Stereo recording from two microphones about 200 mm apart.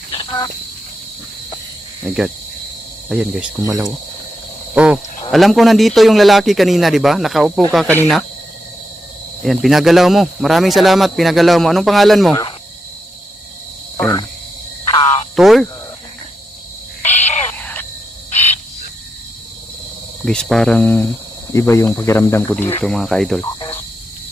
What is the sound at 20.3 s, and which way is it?
Speech, 5° left (ahead or behind).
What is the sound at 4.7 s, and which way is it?
Speech, 5° right (ahead or behind).